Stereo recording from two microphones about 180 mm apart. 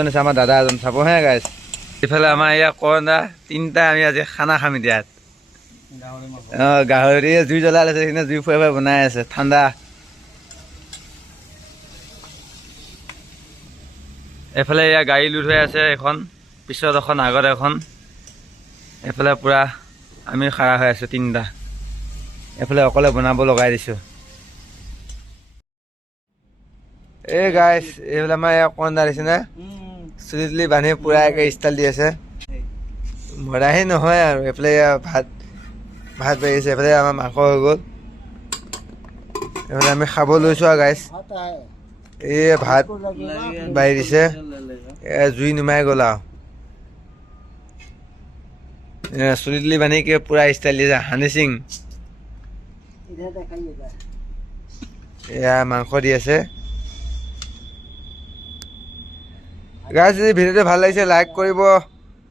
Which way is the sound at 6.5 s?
Centre (ahead or behind).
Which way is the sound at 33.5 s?
5° left (ahead or behind).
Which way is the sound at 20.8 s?
5° right (ahead or behind).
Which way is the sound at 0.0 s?
10° right (ahead or behind).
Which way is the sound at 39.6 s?
Centre (ahead or behind).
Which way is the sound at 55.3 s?
10° left (ahead or behind).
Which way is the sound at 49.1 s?
10° left (ahead or behind).